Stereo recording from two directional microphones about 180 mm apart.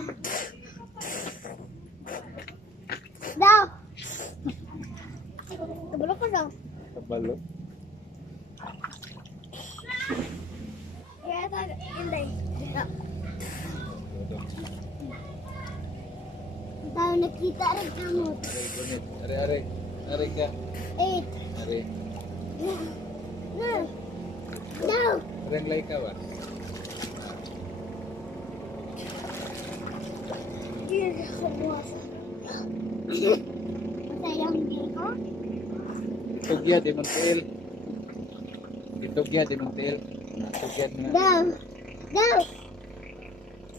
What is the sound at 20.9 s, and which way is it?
Vehicle, 20° left (ahead or behind).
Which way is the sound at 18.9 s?
25° left (ahead or behind).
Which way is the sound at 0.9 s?
50° left (ahead or behind).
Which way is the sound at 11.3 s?
45° left (ahead or behind).